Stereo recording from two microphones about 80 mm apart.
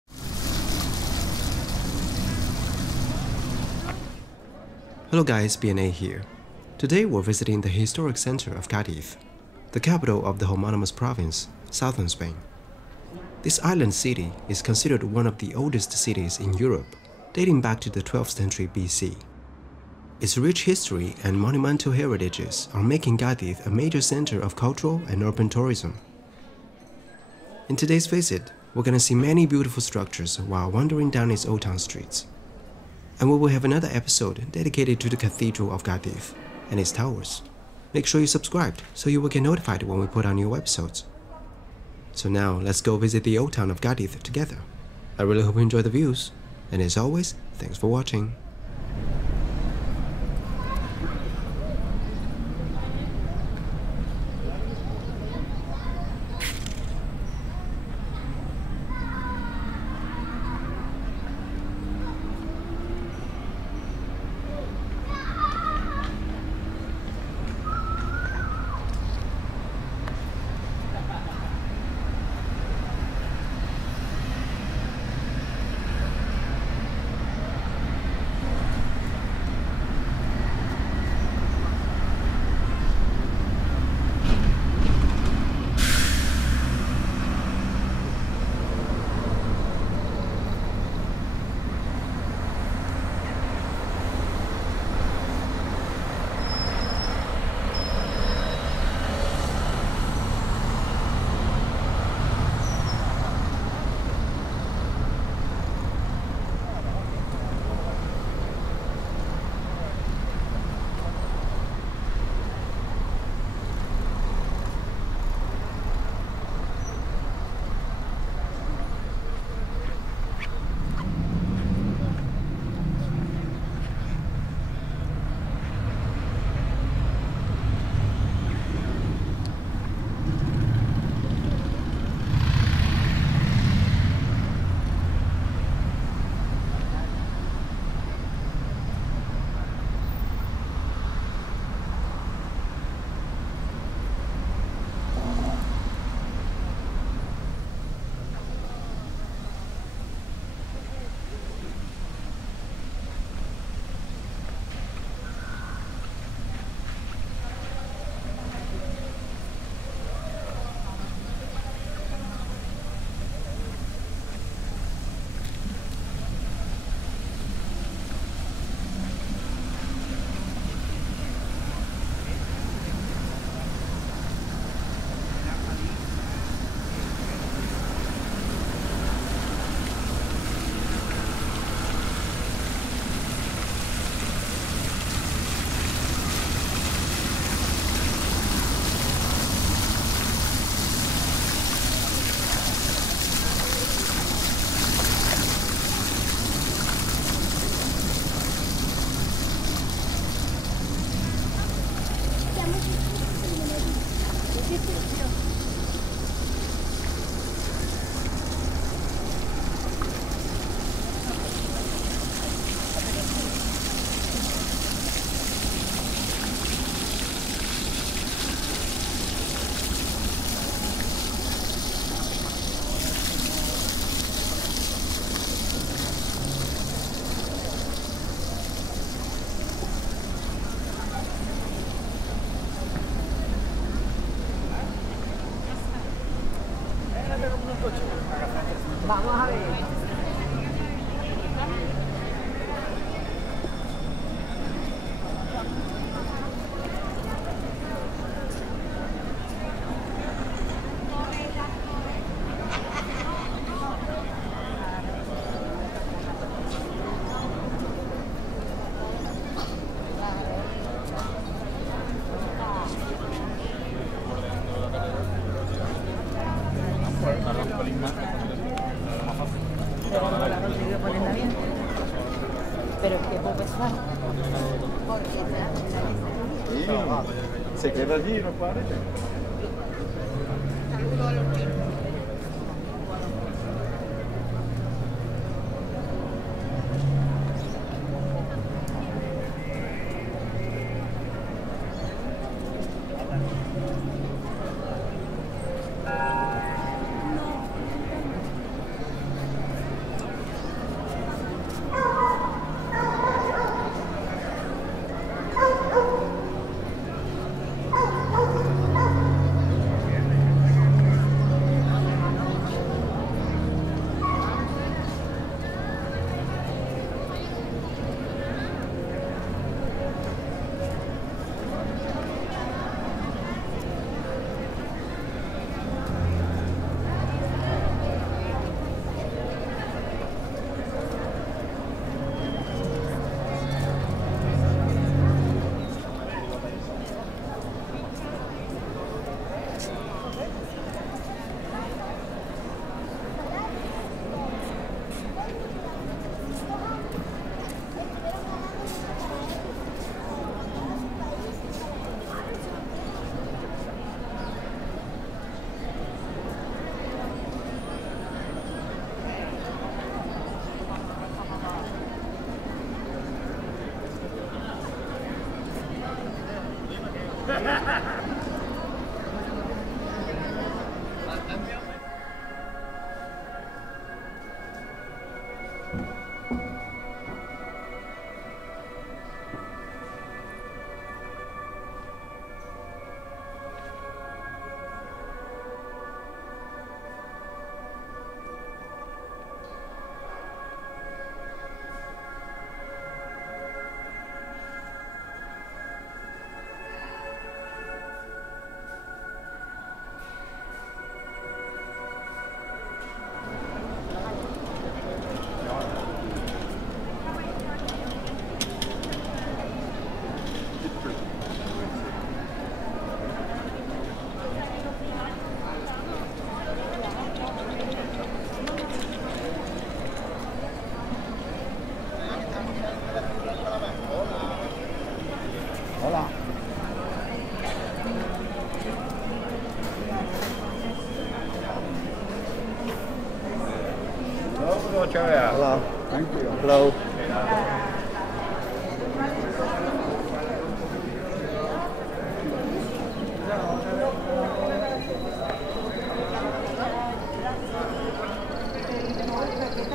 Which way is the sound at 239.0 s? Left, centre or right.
Right.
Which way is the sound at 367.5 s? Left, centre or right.
Centre.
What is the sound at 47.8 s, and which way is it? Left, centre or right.
Speech, centre.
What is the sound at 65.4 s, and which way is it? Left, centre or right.
Music, centre.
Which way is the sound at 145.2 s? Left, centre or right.
Right.